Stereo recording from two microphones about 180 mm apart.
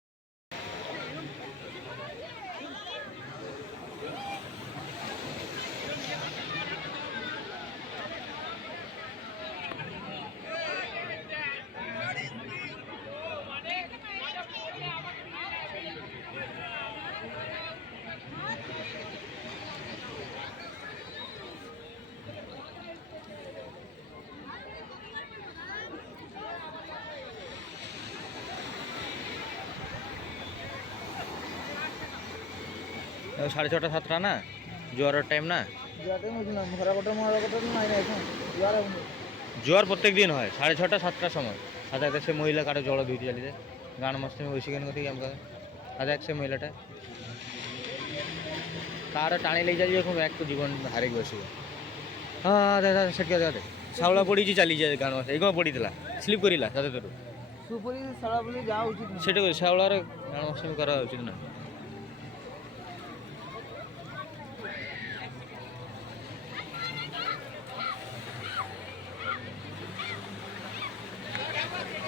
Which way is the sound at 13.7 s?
35° right (ahead or behind).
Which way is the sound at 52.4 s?
20° left (ahead or behind).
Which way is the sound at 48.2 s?
90° right.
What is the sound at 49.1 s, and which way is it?
Speech, 20° left (ahead or behind).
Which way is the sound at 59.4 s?
25° left (ahead or behind).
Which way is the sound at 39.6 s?
5° left (ahead or behind).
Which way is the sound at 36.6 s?
50° left (ahead or behind).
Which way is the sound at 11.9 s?
90° right.